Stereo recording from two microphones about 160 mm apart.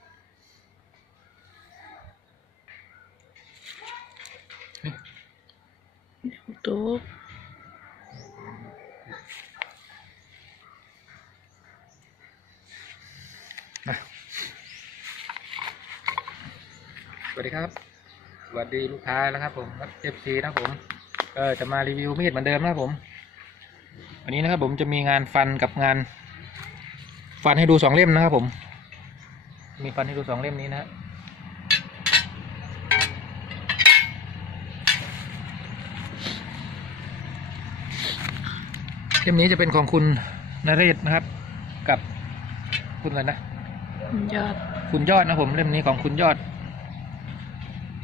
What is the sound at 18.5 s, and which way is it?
A man's voice, 20° right (ahead or behind).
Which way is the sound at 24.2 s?
40° right (ahead or behind).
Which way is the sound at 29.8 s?
40° right (ahead or behind).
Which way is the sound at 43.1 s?
60° right (ahead or behind).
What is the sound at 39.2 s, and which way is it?
A man's voice, 65° right (ahead or behind).